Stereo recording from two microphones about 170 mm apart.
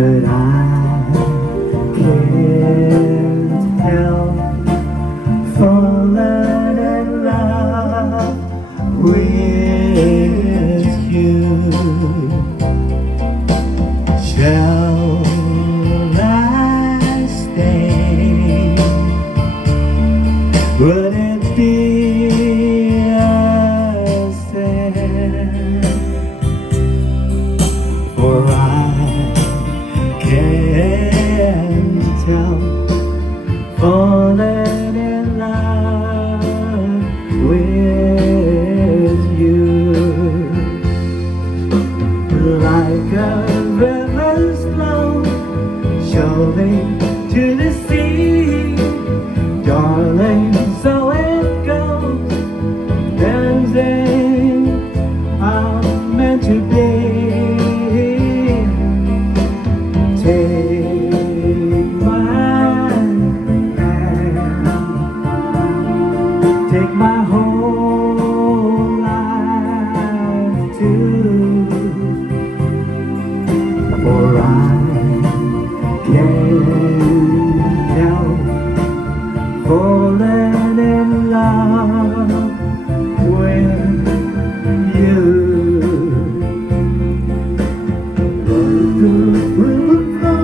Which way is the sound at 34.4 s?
Centre (ahead or behind).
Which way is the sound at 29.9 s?
50° left (ahead or behind).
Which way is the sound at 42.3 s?
Centre (ahead or behind).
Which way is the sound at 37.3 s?
Centre (ahead or behind).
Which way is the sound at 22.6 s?
50° left (ahead or behind).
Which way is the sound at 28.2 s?
40° left (ahead or behind).